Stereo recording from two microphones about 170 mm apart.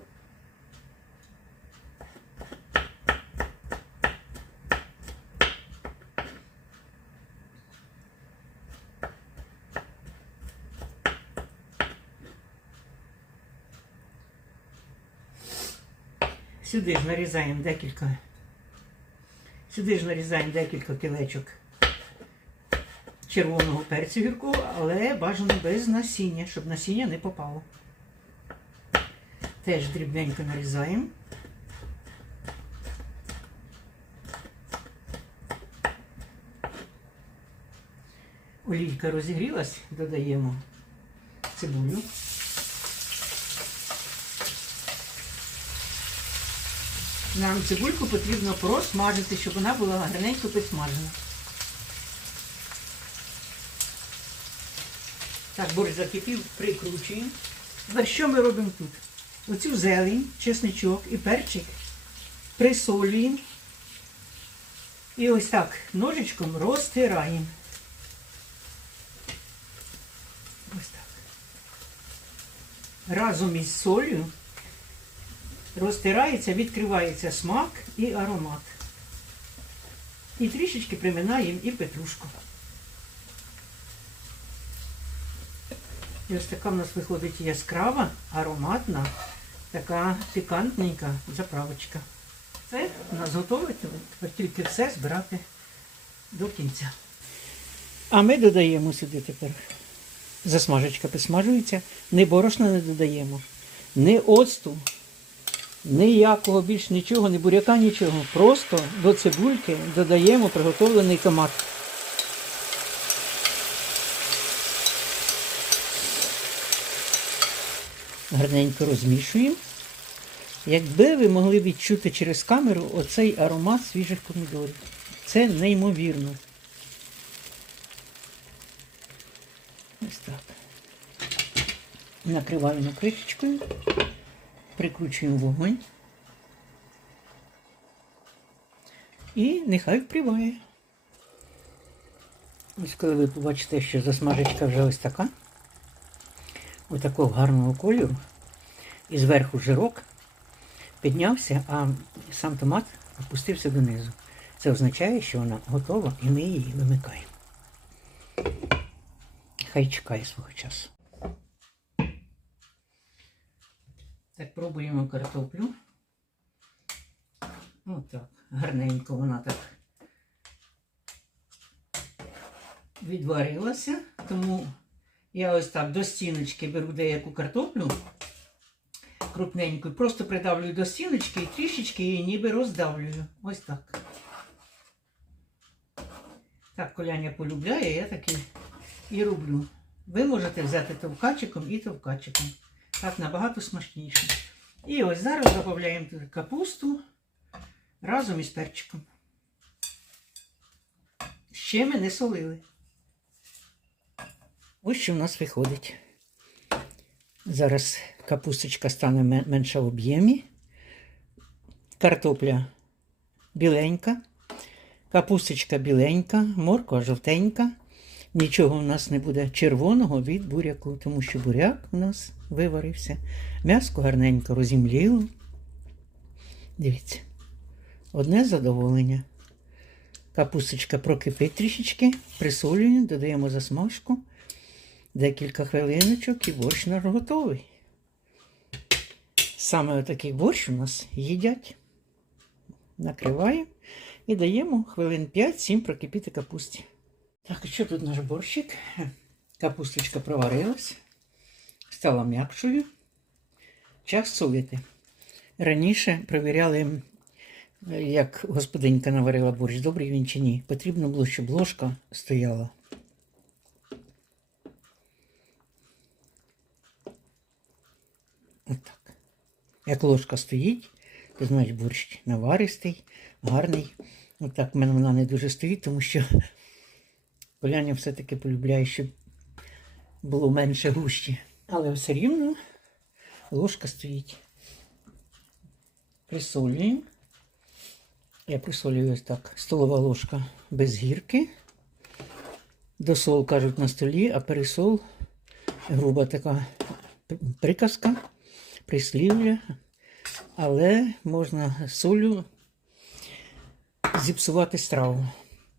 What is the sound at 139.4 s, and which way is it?
Speech, 50° right (ahead or behind).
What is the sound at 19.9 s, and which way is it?
Speech, 10° right (ahead or behind).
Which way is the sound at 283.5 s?
45° right (ahead or behind).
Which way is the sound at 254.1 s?
40° right (ahead or behind).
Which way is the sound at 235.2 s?
50° right (ahead or behind).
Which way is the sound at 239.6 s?
35° right (ahead or behind).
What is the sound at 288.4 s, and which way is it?
Speech, 40° right (ahead or behind).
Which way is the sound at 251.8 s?
45° right (ahead or behind).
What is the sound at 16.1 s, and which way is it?
Speech, 15° right (ahead or behind).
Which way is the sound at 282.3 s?
50° right (ahead or behind).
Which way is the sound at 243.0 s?
50° right (ahead or behind).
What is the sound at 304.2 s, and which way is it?
Speech, 40° right (ahead or behind).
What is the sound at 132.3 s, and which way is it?
Speech, 35° right (ahead or behind).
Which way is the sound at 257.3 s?
50° right (ahead or behind).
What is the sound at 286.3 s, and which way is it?
Speech, 35° right (ahead or behind).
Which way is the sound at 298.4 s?
35° right (ahead or behind).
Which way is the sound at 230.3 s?
50° right (ahead or behind).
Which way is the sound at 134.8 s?
50° right (ahead or behind).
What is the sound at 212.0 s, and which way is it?
Speech, 40° right (ahead or behind).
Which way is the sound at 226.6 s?
45° right (ahead or behind).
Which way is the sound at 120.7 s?
45° right (ahead or behind).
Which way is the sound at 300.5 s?
45° right (ahead or behind).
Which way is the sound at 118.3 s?
35° right (ahead or behind).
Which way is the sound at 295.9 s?
45° right (ahead or behind).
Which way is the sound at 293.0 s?
40° right (ahead or behind).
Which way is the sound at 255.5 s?
50° right (ahead or behind).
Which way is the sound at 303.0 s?
40° right (ahead or behind).